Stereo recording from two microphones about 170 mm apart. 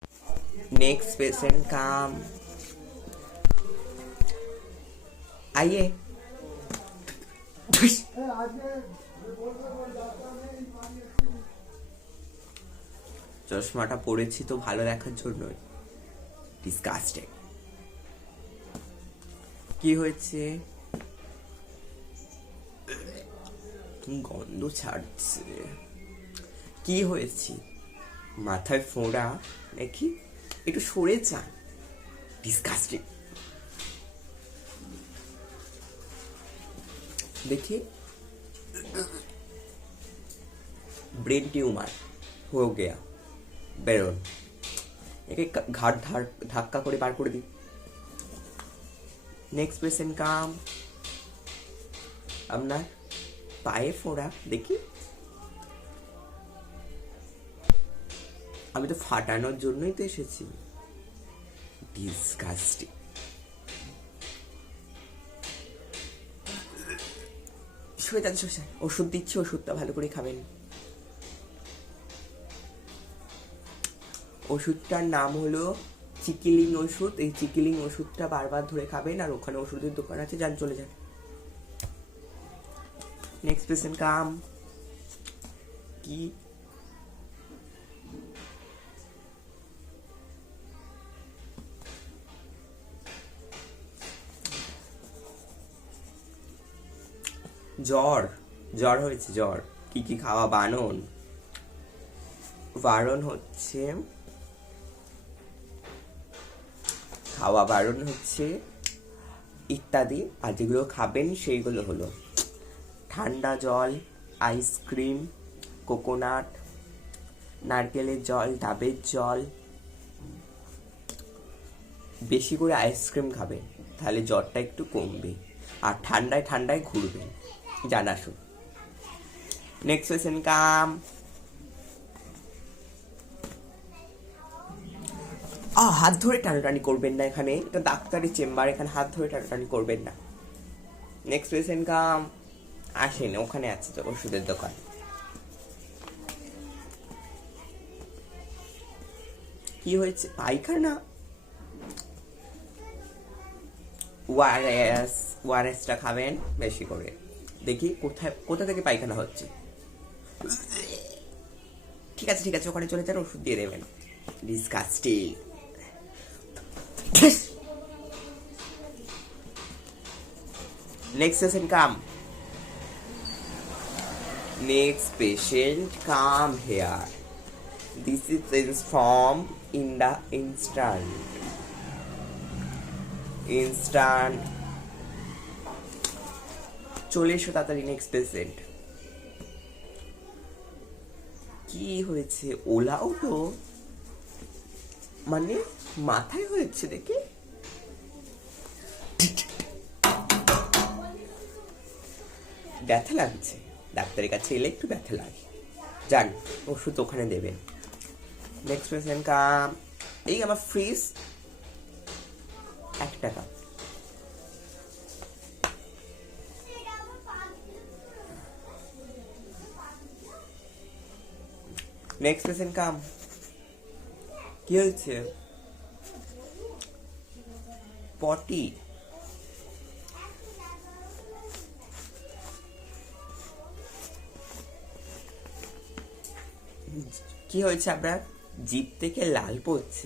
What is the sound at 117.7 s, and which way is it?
Speech, 10° left (ahead or behind).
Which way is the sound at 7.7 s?
5° left (ahead or behind).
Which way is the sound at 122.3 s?
10° left (ahead or behind).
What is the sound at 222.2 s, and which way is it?
Speech, 10° left (ahead or behind).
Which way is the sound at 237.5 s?
10° left (ahead or behind).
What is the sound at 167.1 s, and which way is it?
Speech, 15° left (ahead or behind).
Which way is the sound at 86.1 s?
10° left (ahead or behind).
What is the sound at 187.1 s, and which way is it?
Speech, 10° left (ahead or behind).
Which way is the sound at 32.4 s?
10° left (ahead or behind).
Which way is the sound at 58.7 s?
15° left (ahead or behind).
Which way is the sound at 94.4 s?
10° left (ahead or behind).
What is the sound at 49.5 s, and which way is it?
Speech, 10° left (ahead or behind).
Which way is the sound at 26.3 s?
10° left (ahead or behind).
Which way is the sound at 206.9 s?
10° left (ahead or behind).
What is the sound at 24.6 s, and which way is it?
Speech, 10° left (ahead or behind).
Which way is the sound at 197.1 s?
10° left (ahead or behind).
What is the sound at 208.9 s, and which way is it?
Speech, 10° left (ahead or behind).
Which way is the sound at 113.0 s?
10° left (ahead or behind).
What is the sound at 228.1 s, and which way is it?
Speech, 10° left (ahead or behind).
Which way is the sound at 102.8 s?
10° left (ahead or behind).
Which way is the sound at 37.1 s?
10° left (ahead or behind).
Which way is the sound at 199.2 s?
20° left (ahead or behind).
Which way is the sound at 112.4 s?
10° left (ahead or behind).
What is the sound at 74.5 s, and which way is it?
Speech, 10° left (ahead or behind).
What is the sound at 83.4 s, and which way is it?
Speech, 10° left (ahead or behind).